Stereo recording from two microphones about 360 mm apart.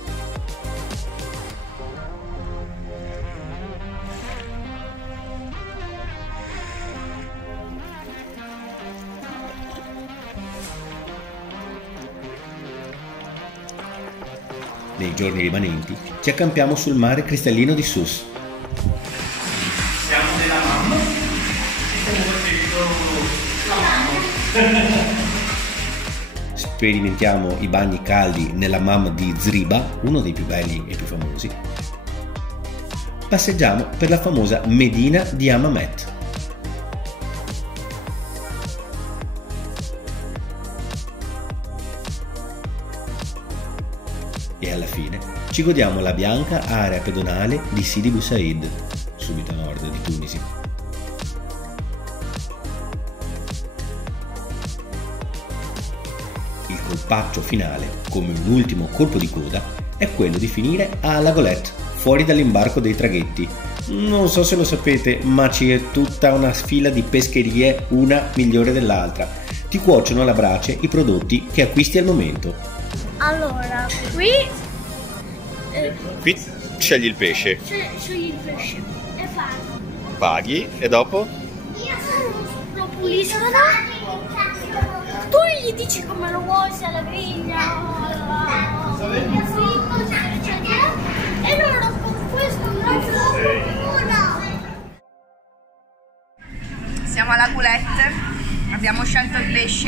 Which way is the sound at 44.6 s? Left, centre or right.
Left.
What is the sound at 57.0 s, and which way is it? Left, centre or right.
Speech, left.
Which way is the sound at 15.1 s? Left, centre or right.
Left.